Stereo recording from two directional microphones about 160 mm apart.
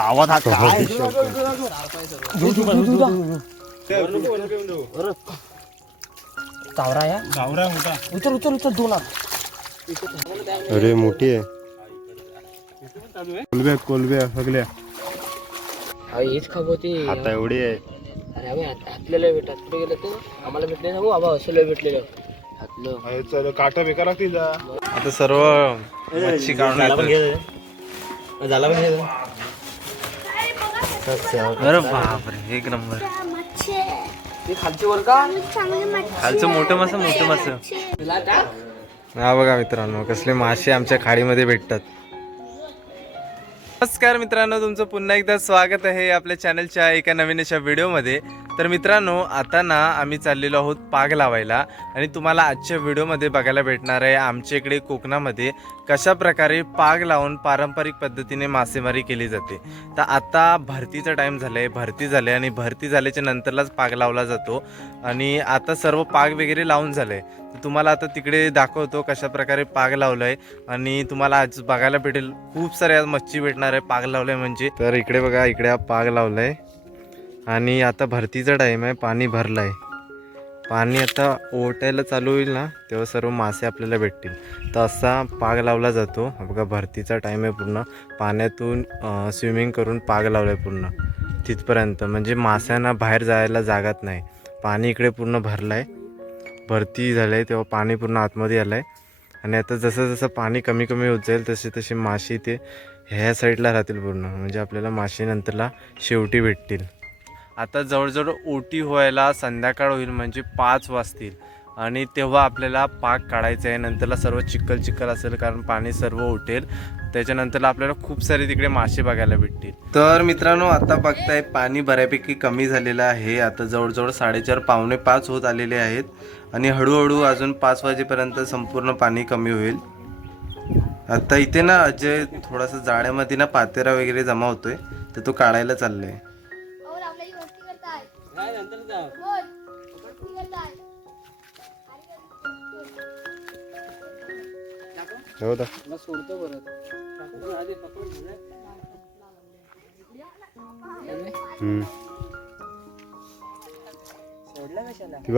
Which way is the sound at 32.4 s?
10° left (ahead or behind).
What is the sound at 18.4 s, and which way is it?
Speech, 30° right (ahead or behind).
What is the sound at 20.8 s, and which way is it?
Speech, 30° right (ahead or behind).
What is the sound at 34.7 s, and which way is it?
A man's voice, 10° left (ahead or behind).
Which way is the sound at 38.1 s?
45° left (ahead or behind).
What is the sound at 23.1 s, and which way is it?
Speech, 50° left (ahead or behind).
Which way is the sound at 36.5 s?
10° left (ahead or behind).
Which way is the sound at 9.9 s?
5° left (ahead or behind).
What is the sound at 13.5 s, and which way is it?
Speech, 20° right (ahead or behind).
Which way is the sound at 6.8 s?
15° left (ahead or behind).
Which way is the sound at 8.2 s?
25° left (ahead or behind).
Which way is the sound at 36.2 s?
Centre (ahead or behind).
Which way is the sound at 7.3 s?
35° left (ahead or behind).